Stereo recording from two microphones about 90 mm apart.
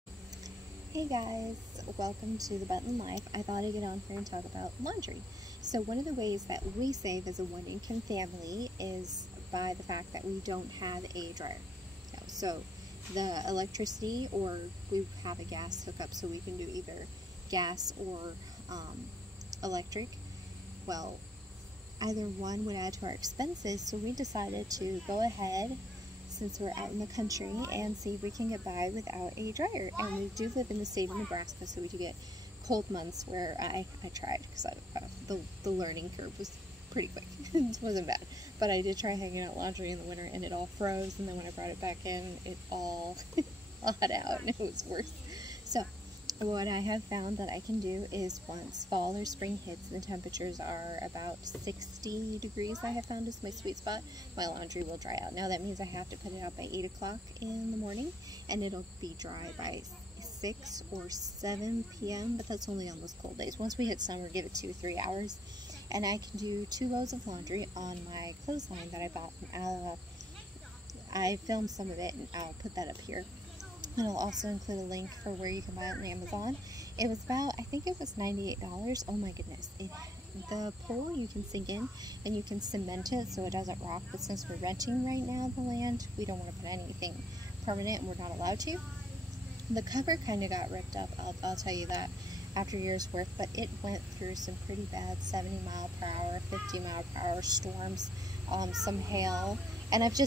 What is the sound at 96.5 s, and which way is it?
A child's voice, 45° right (ahead or behind).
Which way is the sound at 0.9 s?
40° right (ahead or behind).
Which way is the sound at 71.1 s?
40° right (ahead or behind).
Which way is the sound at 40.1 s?
45° right (ahead or behind).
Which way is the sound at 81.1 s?
45° right (ahead or behind).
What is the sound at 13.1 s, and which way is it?
A woman's voice, 45° right (ahead or behind).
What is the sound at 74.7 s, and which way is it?
Speech, 45° right (ahead or behind).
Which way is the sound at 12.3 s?
45° right (ahead or behind).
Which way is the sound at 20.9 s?
40° right (ahead or behind).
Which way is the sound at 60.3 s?
45° right (ahead or behind).